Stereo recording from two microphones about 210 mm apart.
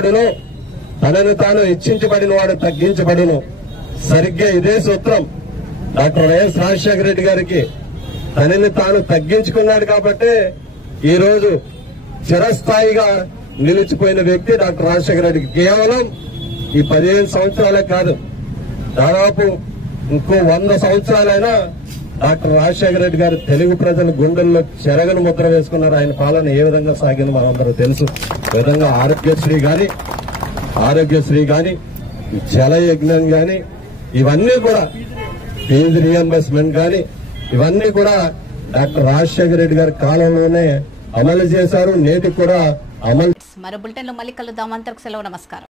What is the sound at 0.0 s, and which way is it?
A man's voice, 50° left (ahead or behind).